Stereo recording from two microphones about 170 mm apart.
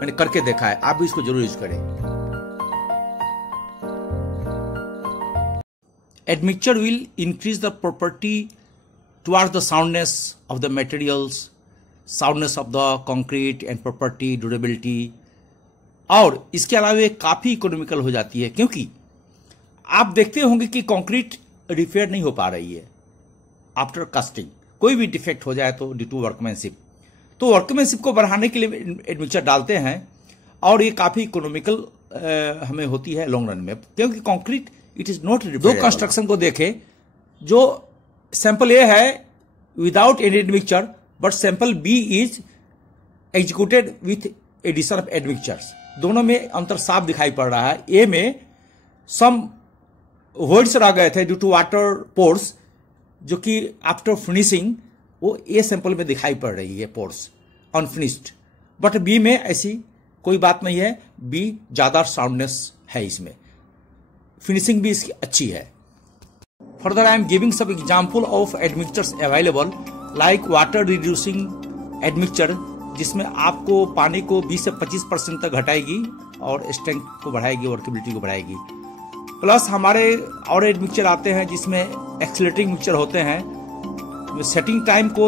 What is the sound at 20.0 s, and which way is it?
Speech, 10° left (ahead or behind).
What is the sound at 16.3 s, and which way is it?
Speech, 50° left (ahead or behind).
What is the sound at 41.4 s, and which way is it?
Speech, 50° left (ahead or behind).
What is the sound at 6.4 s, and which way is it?
Speech, 50° left (ahead or behind).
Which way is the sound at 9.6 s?
50° left (ahead or behind).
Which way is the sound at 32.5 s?
50° left (ahead or behind).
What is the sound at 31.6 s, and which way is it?
A man's voice, 15° left (ahead or behind).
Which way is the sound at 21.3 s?
50° left (ahead or behind).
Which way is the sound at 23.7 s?
50° left (ahead or behind).